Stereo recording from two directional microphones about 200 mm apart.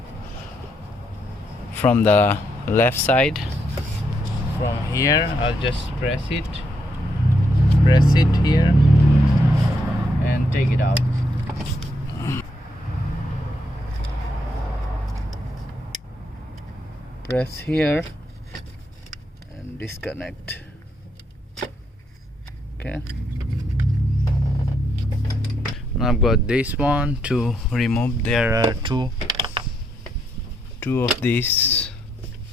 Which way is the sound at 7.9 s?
20° left (ahead or behind).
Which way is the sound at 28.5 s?
20° right (ahead or behind).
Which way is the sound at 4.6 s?
15° left (ahead or behind).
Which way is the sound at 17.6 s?
5° left (ahead or behind).